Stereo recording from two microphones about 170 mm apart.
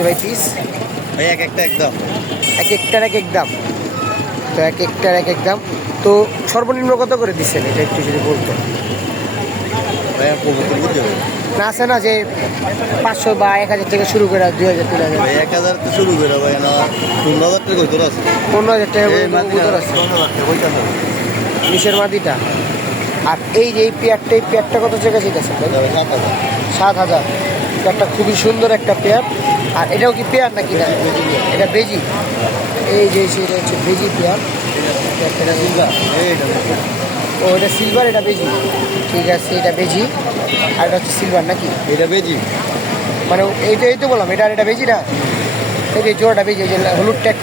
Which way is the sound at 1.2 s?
55° left (ahead or behind).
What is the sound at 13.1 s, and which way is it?
Speech, 5° right (ahead or behind).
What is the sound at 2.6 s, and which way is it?
Speech, 15° right (ahead or behind).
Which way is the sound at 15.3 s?
55° left (ahead or behind).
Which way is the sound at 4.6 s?
20° right (ahead or behind).